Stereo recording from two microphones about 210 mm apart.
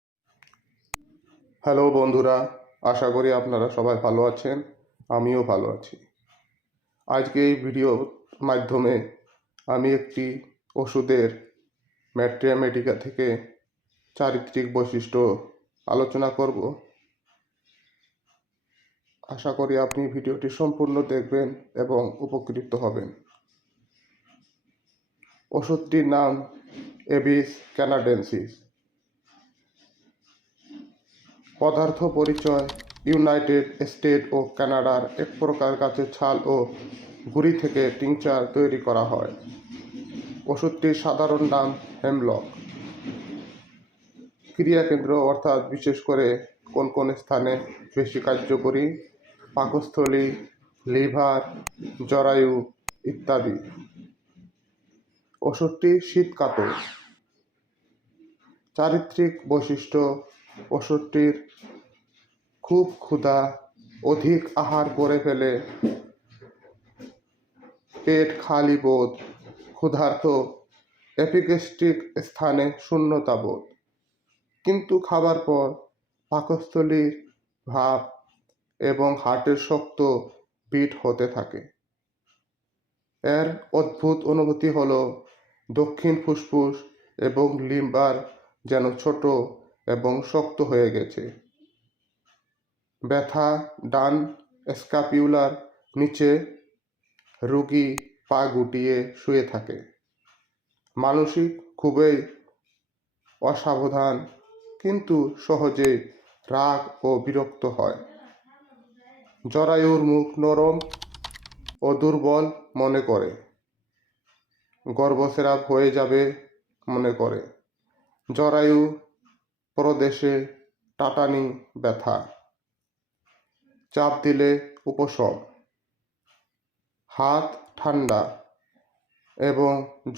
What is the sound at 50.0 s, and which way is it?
Speech, 15° right (ahead or behind).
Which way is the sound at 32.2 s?
Centre (ahead or behind).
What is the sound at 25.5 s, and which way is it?
Speech, 15° right (ahead or behind).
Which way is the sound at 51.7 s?
Centre (ahead or behind).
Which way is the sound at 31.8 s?
20° right (ahead or behind).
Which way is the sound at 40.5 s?
15° right (ahead or behind).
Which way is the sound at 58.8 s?
20° right (ahead or behind).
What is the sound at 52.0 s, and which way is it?
Speech, 20° right (ahead or behind).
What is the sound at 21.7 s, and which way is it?
Speech, 20° right (ahead or behind).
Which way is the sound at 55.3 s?
20° right (ahead or behind).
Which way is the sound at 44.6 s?
20° right (ahead or behind).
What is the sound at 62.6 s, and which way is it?
Speech, 20° right (ahead or behind).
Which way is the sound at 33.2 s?
20° right (ahead or behind).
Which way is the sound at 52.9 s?
Centre (ahead or behind).